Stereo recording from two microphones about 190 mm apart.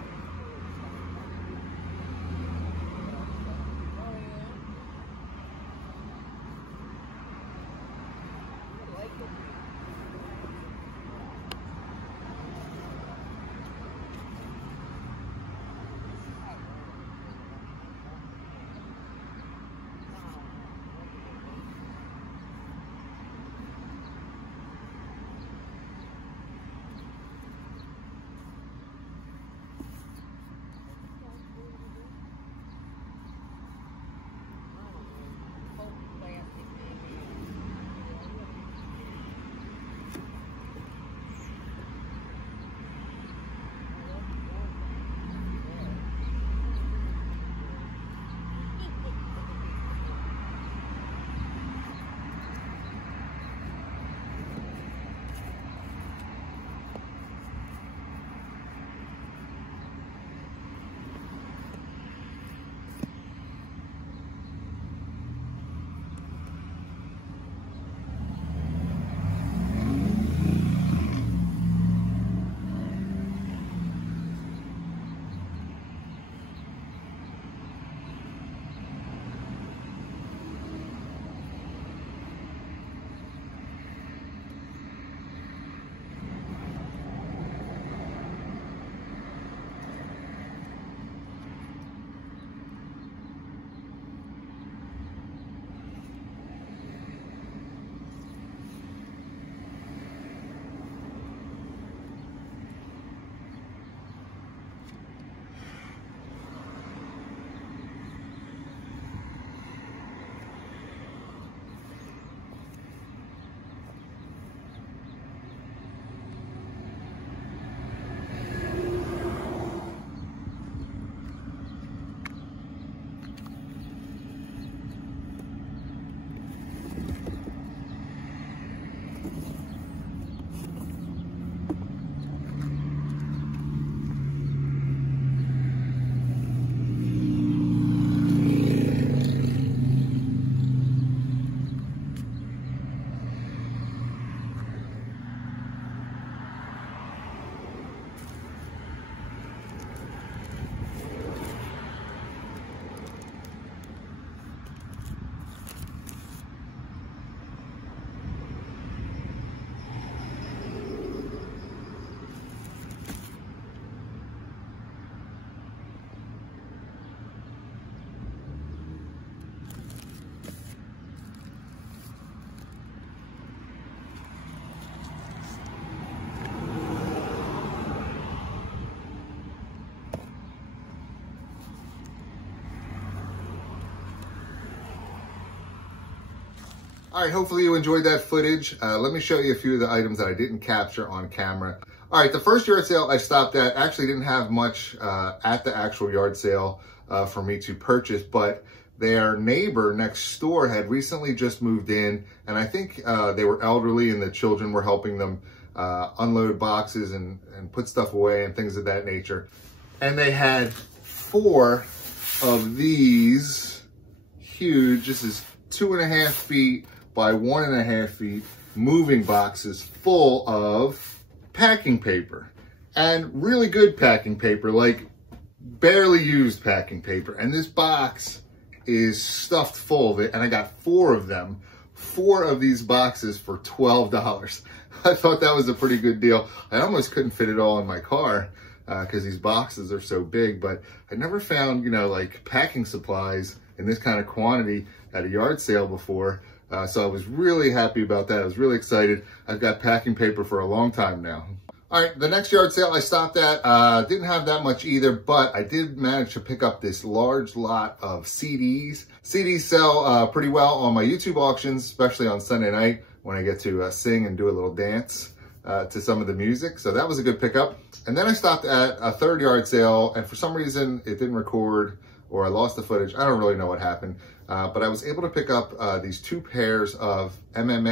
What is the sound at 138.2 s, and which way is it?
Vehicle, 30° right (ahead or behind).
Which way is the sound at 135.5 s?
50° right (ahead or behind).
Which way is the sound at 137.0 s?
35° right (ahead or behind).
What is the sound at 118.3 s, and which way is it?
Train, 55° right (ahead or behind).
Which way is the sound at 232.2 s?
15° left (ahead or behind).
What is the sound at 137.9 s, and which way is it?
Vehicle, 15° right (ahead or behind).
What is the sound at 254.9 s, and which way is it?
Speech, 20° left (ahead or behind).